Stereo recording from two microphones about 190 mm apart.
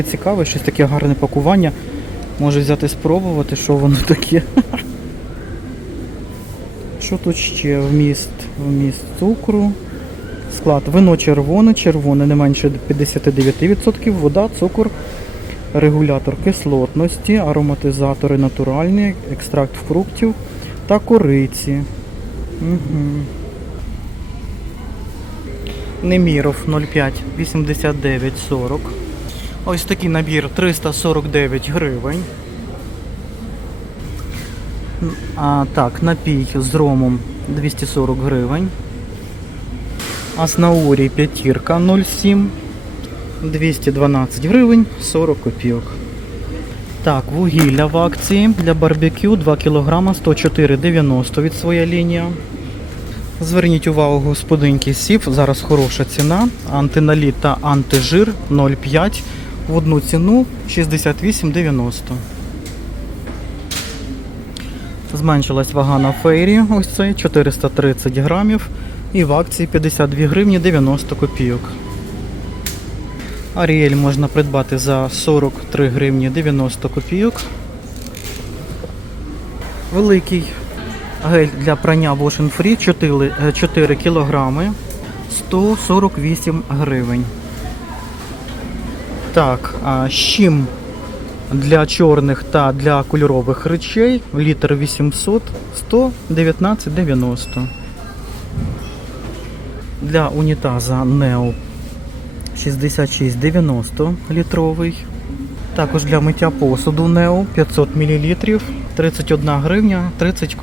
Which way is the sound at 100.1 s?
10° right (ahead or behind).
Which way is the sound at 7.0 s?
15° right (ahead or behind).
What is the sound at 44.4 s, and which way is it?
Speech, 5° right (ahead or behind).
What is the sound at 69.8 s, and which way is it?
Speech, 10° right (ahead or behind).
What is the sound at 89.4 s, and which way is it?
Speech, centre (ahead or behind).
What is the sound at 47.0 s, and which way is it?
Speech, 5° right (ahead or behind).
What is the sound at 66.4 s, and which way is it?
Speech, 10° right (ahead or behind).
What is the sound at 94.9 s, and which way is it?
Speech, 10° left (ahead or behind).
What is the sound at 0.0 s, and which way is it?
Speech, 10° right (ahead or behind).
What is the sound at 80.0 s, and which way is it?
Speech, 10° right (ahead or behind).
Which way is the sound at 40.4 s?
5° right (ahead or behind).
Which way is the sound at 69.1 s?
20° left (ahead or behind).